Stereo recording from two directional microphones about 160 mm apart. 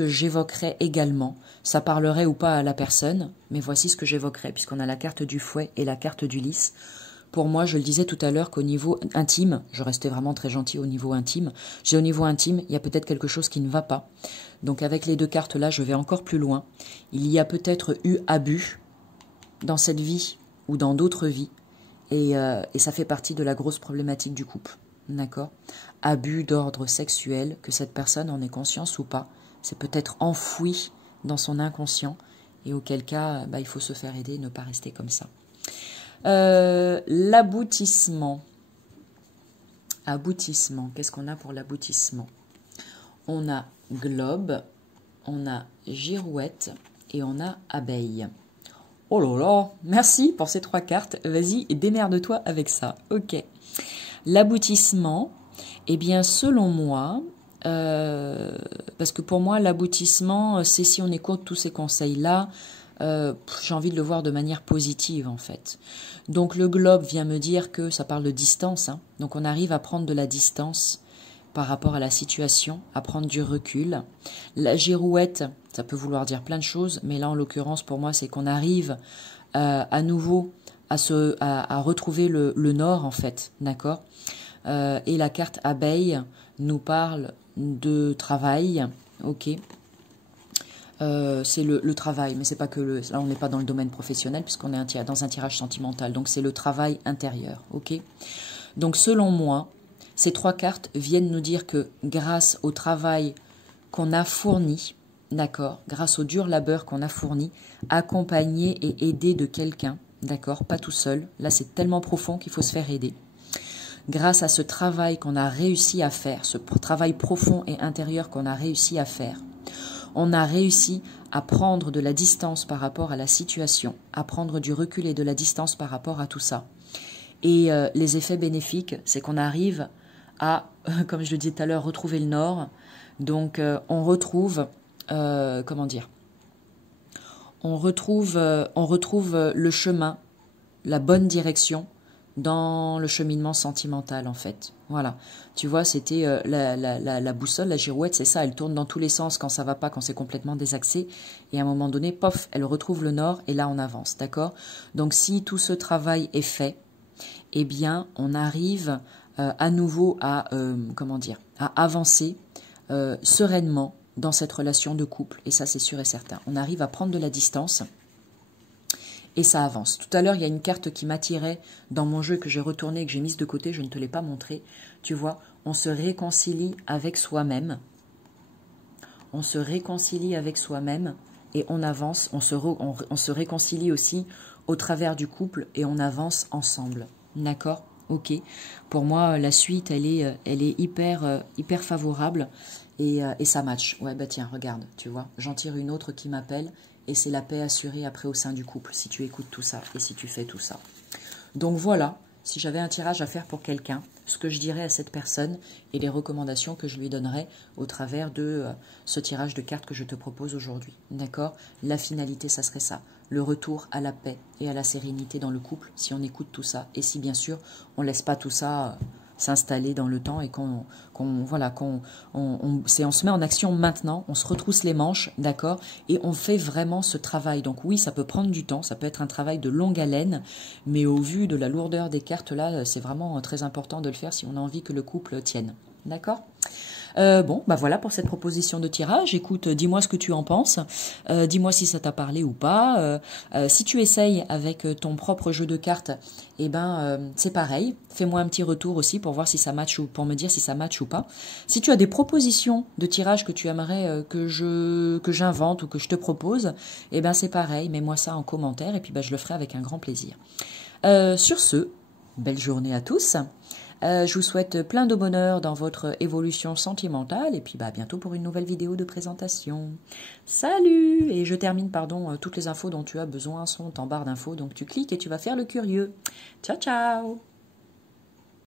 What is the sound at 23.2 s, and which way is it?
Speech, 20° left (ahead or behind).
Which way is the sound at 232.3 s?
30° left (ahead or behind).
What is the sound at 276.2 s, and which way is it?
Speech, 5° left (ahead or behind).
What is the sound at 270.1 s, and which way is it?
Speech, 10° left (ahead or behind).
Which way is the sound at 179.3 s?
10° left (ahead or behind).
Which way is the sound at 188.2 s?
60° left (ahead or behind).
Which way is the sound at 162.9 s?
25° left (ahead or behind).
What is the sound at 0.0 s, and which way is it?
A woman's voice, 25° left (ahead or behind).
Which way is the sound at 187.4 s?
45° left (ahead or behind).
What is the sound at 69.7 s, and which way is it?
Speech, 30° left (ahead or behind).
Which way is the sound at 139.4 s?
30° left (ahead or behind).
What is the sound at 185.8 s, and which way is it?
Speech, 15° left (ahead or behind).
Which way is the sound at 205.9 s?
30° left (ahead or behind).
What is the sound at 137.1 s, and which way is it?
Speech, 40° left (ahead or behind).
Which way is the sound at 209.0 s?
25° left (ahead or behind).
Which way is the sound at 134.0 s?
25° left (ahead or behind).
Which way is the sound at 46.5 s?
35° left (ahead or behind).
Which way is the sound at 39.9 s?
20° left (ahead or behind).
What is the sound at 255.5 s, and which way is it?
Speech, 25° left (ahead or behind).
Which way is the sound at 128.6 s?
5° left (ahead or behind).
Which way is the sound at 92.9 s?
20° left (ahead or behind).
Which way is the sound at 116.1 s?
25° left (ahead or behind).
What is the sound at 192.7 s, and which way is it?
Speech, 20° left (ahead or behind).